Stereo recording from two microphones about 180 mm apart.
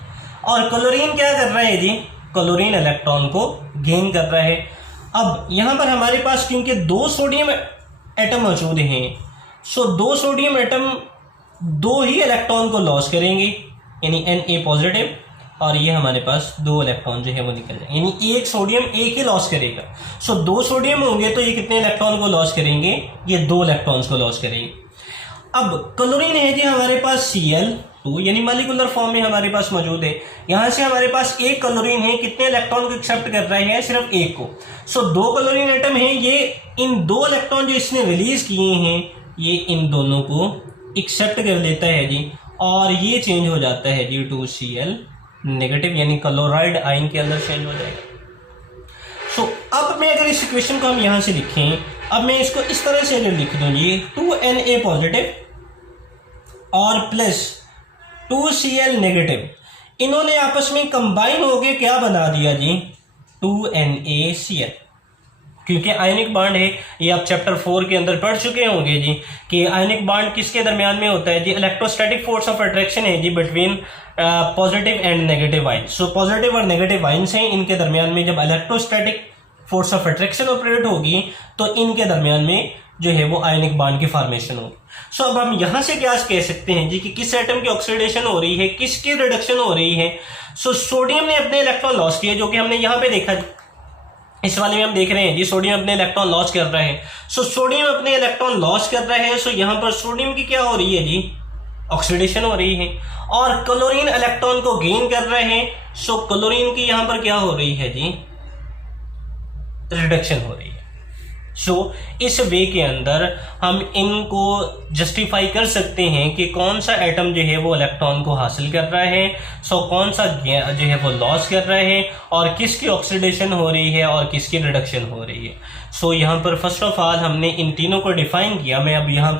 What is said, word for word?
और क्लोरीन क्या कर रहा है जी, क्लोरीन इलेक्ट्रॉन को गेन कर रहा है। अब यहाँ पर हमारे पास क्योंकि दो सोडियम एटम मौजूद हैं, सो दो सोडियम एटम दो ही इलेक्ट्रॉन को लॉस करेंगे, यानी एन ए पॉजिटिव, और ये हमारे पास दो इलेक्ट्रॉन जो है वो निकल जाए, यानी एक सोडियम एक ही लॉस करेगा। सो दो सोडियम होंगे तो ये कितने इलेक्ट्रॉन को लॉस करेंगे, ये दो इलेक्ट्रॉन्स को लॉस करेंगे। अब क्लोरीन है जी हमारे पास सी एल टू, यानी मॉलिक्यूलर फॉर्म में हमारे पास मौजूद है। यहाँ से हमारे पास एक क्लोरीन है, कितने इलेक्ट्रॉन को एक्सेप्ट कर रहे हैं, सिर्फ एक को। सो दो क्लोरीन एटम है, ये इन दो इलेक्ट्रॉन जो इसने रिलीज किए हैं ये इन दोनों को एक्सेप्ट कर लेता है जी, और ये चेंज हो जाता है जी टू सी एल नेगेटिव, यानी क्लोराइड आयन के अंदर चेंज हो जाएगा। सो so, अब मैं अगर इस इक्वेशन को हम यहाँ से लिखें, अब मैं इसको इस तरह से अगर लिख दूँ जी, टू एन ए पॉजिटिव और plus two C L negative, इन्होंने आपस में कंबाइन होके क्या बना दिया जी, to N A C L. क्योंकि आयनिक बांड है, ये आप चैप्टर फोर के अंदर पढ़ चुके होंगे जी कि आयनिक बांड किसके दरमियान में होता है जी, इलेक्ट्रोस्टैटिक फोर्स ऑफ अट्रैक्शन है जी between positive and negative ion. So positive और नेगेटिव आयन्स हैं, इनके दरमियान में जब electrostatic force of attraction operate होगी तो इनके दरमियान में जो है वो आयनिक बांड की फॉर्मेशन होगी। सो अब हम यहाँ से क्या कह सकते हैं जी कि किस एटम की ऑक्सीडेशन हो रही है, किसकी रिडक्शन हो रही है। सो सोडियम ने अपने इलेक्ट्रॉन लॉस किए, जो कि हमने यहाँ पे देखा, इस वाले में हम देख रहे हैं जी सोडियम अपने इलेक्ट्रॉन लॉस कर रहा है। सो सोडियम अपने इलेक्ट्रॉन लॉस कर रहा है, सो यहाँ पर सोडियम की क्या हो रही है जी, ऑक्सीडेशन हो रही है। और क्लोरीन इलेक्ट्रॉन को गेन कर रहे हैं, सो क्लोरीन की यहाँ पर क्या हो रही है जी, रिडक्शन हो रही है। सो so, इस वे के अंदर हम इनको जस्टिफाई कर सकते हैं कि कौन सा एटम जो है वो इलेक्ट्रॉन को हासिल कर रहा है, सो so, कौन सा जो है वो लॉस कर रहा है, और किसकी ऑक्सीडेशन हो रही है और किसकी रिडक्शन हो रही है। सो so, यहाँ पर फर्स्ट ऑफ ऑल हमने इन तीनों को डिफाइन किया। मैं अब यहाँ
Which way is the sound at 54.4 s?
30° right (ahead or behind).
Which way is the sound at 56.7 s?
30° right (ahead or behind).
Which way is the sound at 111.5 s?
5° right (ahead or behind).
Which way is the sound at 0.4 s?
10° right (ahead or behind).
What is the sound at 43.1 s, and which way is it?
A man's voice, 25° right (ahead or behind).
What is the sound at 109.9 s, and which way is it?
A man's voice, centre (ahead or behind).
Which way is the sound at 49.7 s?
20° right (ahead or behind).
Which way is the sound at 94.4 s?
5° right (ahead or behind).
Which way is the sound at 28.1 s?
25° right (ahead or behind).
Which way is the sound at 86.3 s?
5° right (ahead or behind).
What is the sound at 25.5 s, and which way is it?
Speech, 25° right (ahead or behind).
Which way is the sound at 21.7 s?
25° right (ahead or behind).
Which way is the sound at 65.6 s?
10° right (ahead or behind).